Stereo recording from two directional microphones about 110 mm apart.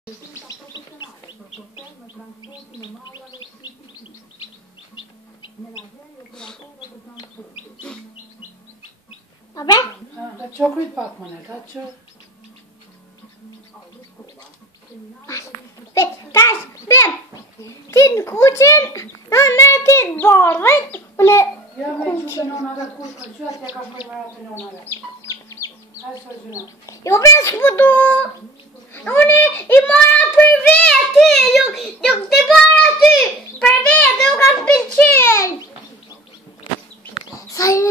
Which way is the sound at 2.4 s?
40° left (ahead or behind).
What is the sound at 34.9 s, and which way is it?
A child's voice, 25° left (ahead or behind).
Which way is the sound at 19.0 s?
30° left (ahead or behind).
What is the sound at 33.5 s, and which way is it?
Child singing, 10° left (ahead or behind).